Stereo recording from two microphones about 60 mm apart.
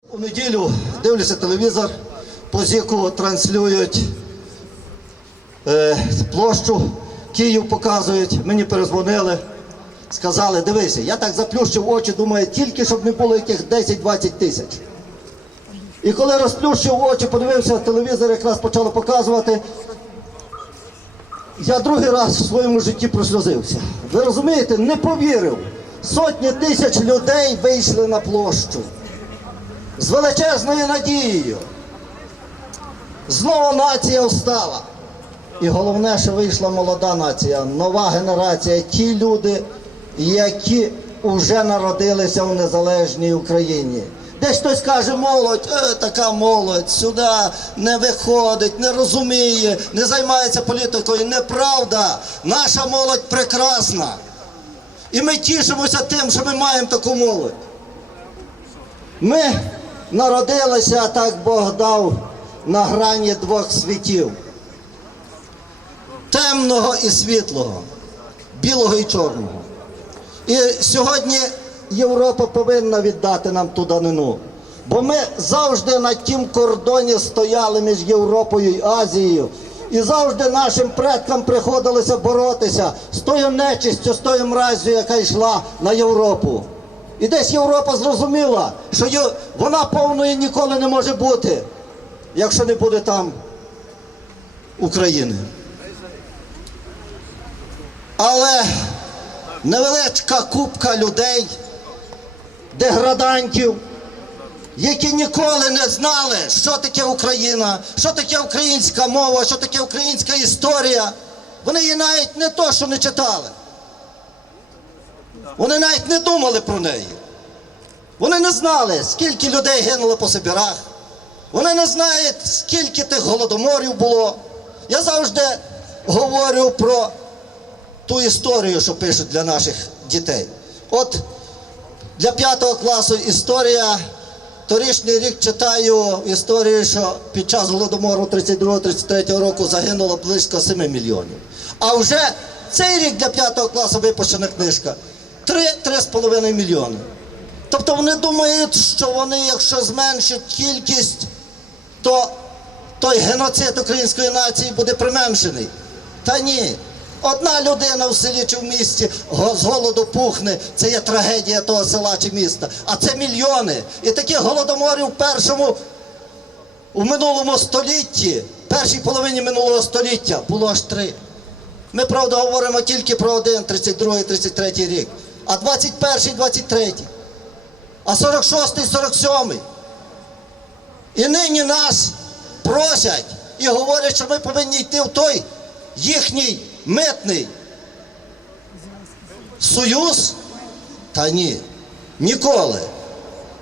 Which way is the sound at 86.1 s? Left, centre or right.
Centre.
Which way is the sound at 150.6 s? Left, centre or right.
Centre.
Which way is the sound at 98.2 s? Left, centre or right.
Centre.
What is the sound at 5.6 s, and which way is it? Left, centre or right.
A man's voice, centre.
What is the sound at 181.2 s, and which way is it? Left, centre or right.
Speech, centre.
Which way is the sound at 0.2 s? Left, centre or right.
Centre.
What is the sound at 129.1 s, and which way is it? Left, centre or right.
A man's voice, centre.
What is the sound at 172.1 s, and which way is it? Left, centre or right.
Speech, centre.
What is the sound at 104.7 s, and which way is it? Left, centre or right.
A man's voice, centre.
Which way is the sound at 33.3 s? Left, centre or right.
Centre.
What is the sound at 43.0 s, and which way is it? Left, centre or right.
A man's voice, centre.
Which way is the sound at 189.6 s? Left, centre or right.
Centre.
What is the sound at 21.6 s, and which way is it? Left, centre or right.
A man's voice, centre.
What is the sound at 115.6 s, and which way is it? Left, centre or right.
Speech, centre.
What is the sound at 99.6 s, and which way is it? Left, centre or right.
A man's voice, centre.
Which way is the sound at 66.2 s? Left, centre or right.
Centre.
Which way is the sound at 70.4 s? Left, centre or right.
Centre.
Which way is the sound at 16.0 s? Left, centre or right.
Centre.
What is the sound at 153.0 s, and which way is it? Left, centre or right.
A man's voice, centre.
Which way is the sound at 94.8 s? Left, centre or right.
Centre.